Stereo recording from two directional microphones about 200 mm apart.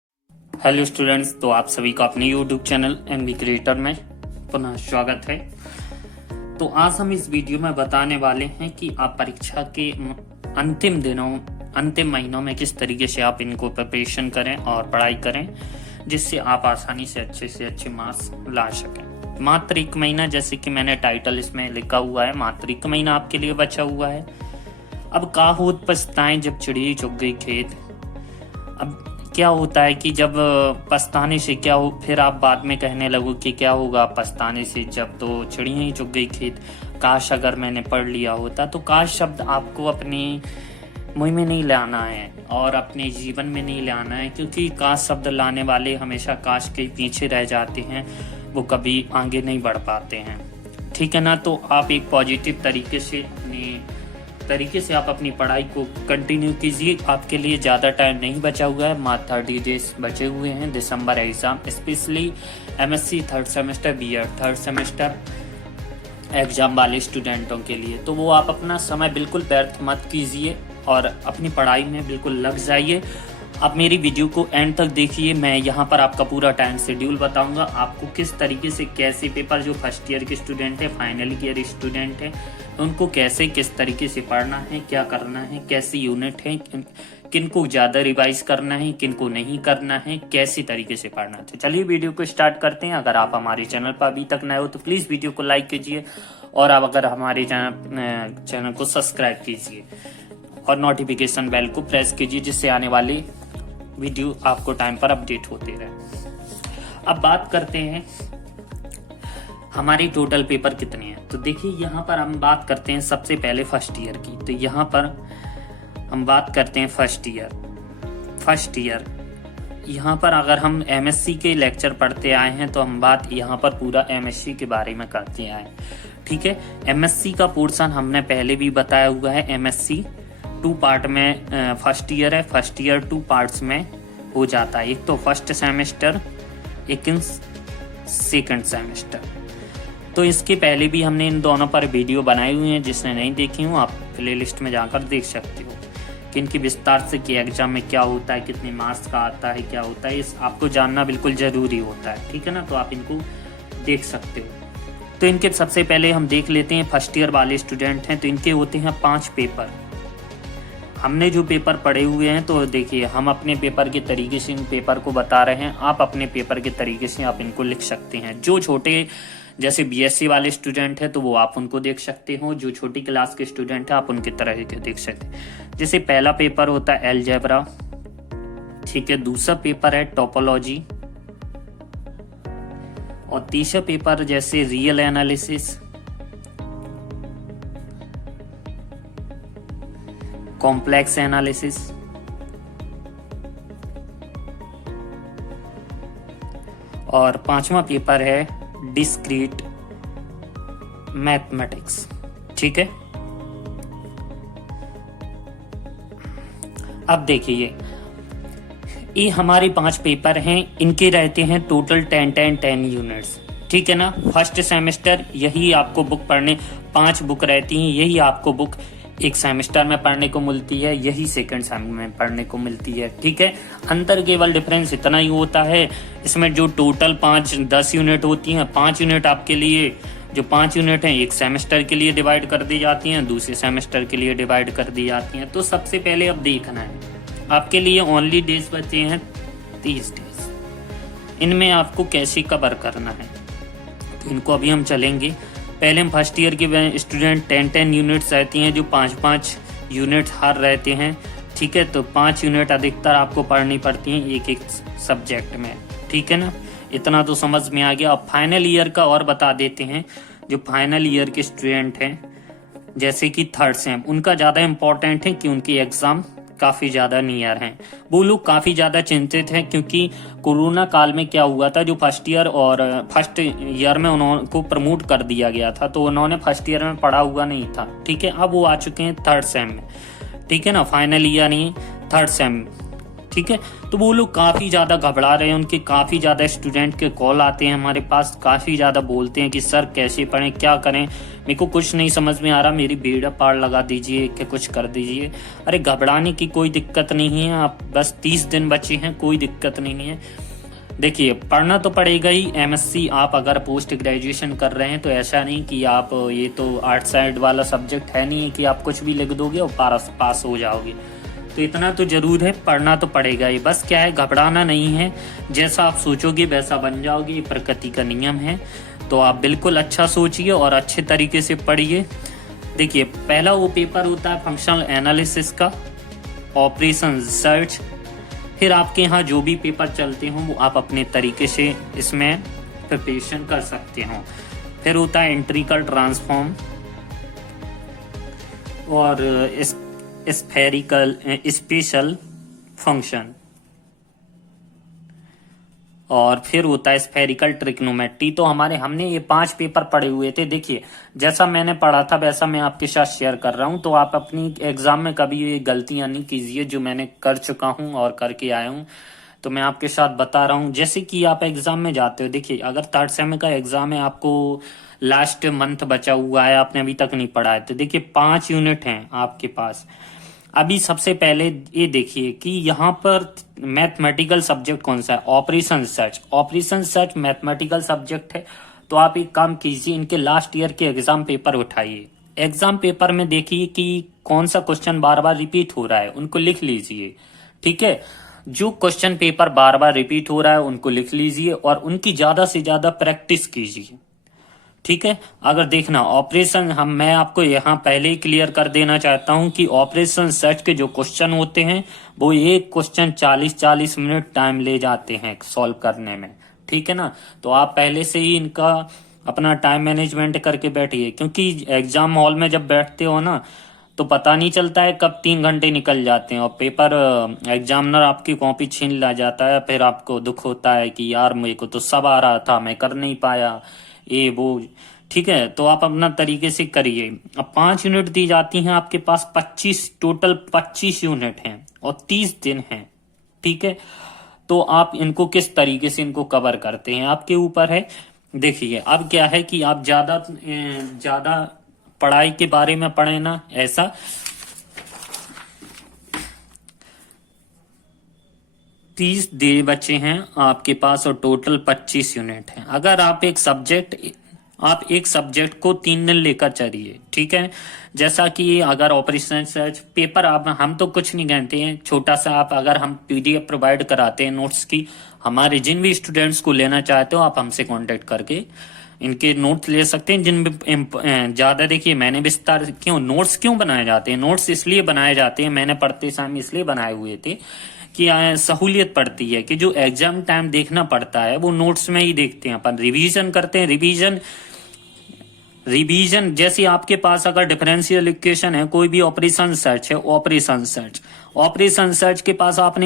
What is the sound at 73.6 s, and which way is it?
Speech, 35° left (ahead or behind).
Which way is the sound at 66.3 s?
30° left (ahead or behind).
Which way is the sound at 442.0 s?
40° left (ahead or behind).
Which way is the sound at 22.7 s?
35° left (ahead or behind).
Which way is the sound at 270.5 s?
20° left (ahead or behind).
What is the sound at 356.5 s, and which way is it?
Speech, centre (ahead or behind).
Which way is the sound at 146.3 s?
50° left (ahead or behind).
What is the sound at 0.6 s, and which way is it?
Speech, 25° left (ahead or behind).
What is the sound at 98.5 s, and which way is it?
Speech, 30° left (ahead or behind).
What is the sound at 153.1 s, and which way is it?
Speech, 55° left (ahead or behind).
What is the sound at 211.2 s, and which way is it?
Speech, 40° left (ahead or behind).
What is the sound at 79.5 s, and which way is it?
Speech, 50° left (ahead or behind).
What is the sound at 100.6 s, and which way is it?
Speech, 35° left (ahead or behind).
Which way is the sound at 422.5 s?
20° left (ahead or behind).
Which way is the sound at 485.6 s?
50° left (ahead or behind).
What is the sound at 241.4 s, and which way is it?
Speech, 35° left (ahead or behind).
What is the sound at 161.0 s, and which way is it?
Speech, 45° left (ahead or behind).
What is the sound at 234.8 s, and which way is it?
Speech, 45° left (ahead or behind).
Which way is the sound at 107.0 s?
35° left (ahead or behind).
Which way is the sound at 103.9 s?
30° left (ahead or behind).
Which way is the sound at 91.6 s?
15° left (ahead or behind).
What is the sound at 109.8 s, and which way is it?
Speech, 55° left (ahead or behind).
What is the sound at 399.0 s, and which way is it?
Speech, 40° left (ahead or behind).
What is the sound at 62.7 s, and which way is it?
Speech, 30° left (ahead or behind).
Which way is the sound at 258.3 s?
40° left (ahead or behind).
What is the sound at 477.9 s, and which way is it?
Speech, 45° left (ahead or behind).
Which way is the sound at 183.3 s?
55° left (ahead or behind).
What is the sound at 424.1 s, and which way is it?
Speech, 30° left (ahead or behind).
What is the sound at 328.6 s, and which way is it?
Speech, 45° left (ahead or behind).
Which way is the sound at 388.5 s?
5° left (ahead or behind).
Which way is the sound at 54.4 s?
50° left (ahead or behind).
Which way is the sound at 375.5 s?
30° left (ahead or behind).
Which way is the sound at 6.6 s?
50° left (ahead or behind).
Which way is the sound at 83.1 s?
45° left (ahead or behind).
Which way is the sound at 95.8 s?
10° right (ahead or behind).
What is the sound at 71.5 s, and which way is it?
Speech, 40° left (ahead or behind).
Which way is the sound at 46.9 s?
40° left (ahead or behind).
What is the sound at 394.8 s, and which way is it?
Speech, 30° left (ahead or behind).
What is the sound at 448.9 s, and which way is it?
Speech, 55° left (ahead or behind).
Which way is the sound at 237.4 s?
40° left (ahead or behind).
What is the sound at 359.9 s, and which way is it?
Speech, 25° left (ahead or behind).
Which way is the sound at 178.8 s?
55° left (ahead or behind).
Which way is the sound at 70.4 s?
30° left (ahead or behind).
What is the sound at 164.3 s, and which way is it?
Speech, 25° left (ahead or behind).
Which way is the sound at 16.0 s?
50° left (ahead or behind).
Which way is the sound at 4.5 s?
55° left (ahead or behind).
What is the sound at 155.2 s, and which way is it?
Speech, 50° left (ahead or behind).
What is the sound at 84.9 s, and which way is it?
Speech, 50° left (ahead or behind).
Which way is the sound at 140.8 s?
45° left (ahead or behind).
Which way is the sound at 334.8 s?
45° left (ahead or behind).